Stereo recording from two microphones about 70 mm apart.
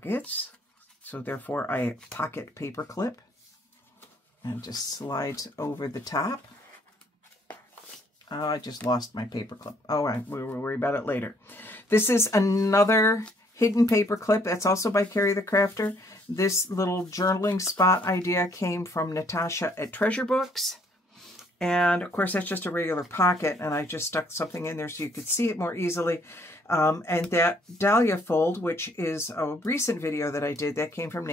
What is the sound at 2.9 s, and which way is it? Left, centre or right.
Speech, left.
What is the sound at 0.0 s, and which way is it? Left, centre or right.
Speech, left.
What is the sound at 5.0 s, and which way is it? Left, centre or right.
Speech, left.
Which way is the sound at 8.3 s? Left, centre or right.
Left.